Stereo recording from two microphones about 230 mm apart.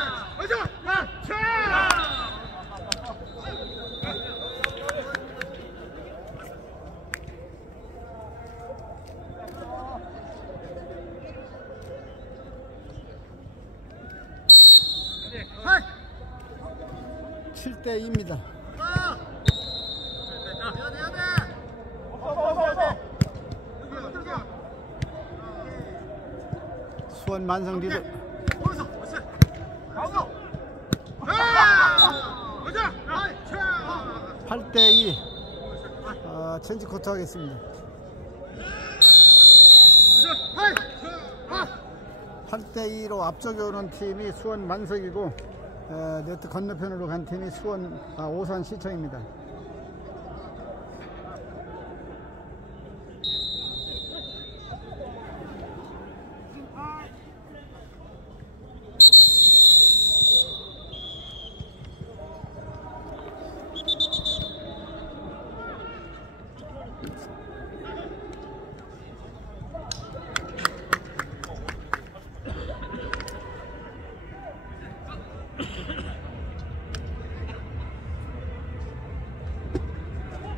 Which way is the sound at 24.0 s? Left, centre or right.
Centre.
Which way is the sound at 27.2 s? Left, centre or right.
Centre.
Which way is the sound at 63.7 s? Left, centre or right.
Left.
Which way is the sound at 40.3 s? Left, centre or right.
Centre.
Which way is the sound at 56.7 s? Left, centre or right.
Centre.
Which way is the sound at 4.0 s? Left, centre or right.
Centre.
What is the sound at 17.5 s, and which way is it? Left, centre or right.
Music, left.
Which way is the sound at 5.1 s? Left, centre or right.
Centre.